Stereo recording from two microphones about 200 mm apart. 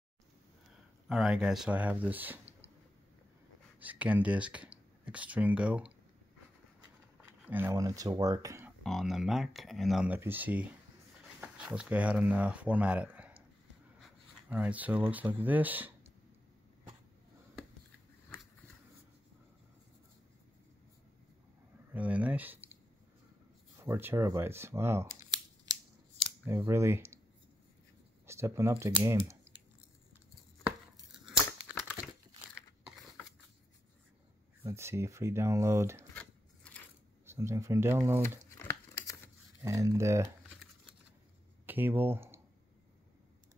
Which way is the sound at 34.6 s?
15° right (ahead or behind).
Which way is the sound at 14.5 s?
5° right (ahead or behind).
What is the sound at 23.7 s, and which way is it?
Speech, 10° right (ahead or behind).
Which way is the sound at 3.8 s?
5° right (ahead or behind).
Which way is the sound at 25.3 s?
20° right (ahead or behind).